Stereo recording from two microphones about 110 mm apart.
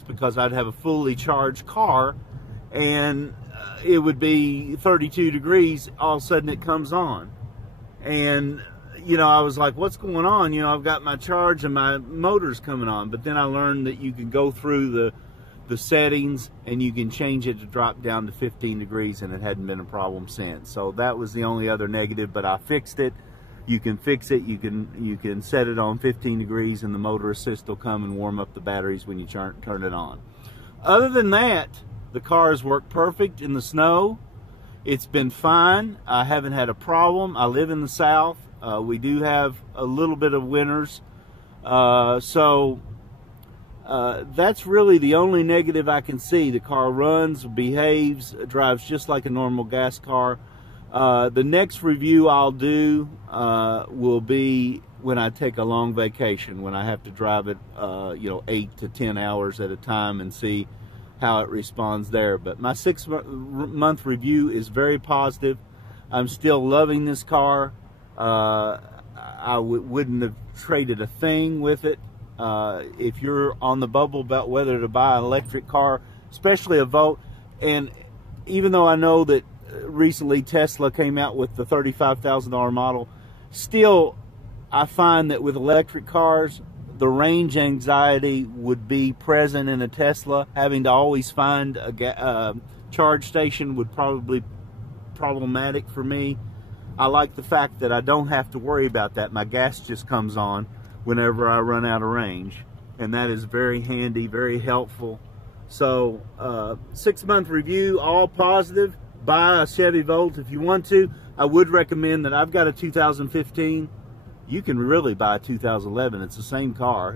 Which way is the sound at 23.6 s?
30° right (ahead or behind).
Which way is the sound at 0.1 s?
50° right (ahead or behind).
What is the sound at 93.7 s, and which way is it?
Speech, 50° right (ahead or behind).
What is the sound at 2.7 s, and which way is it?
Speech, 30° right (ahead or behind).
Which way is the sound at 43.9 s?
45° right (ahead or behind).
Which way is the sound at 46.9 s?
55° right (ahead or behind).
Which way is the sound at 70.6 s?
40° right (ahead or behind).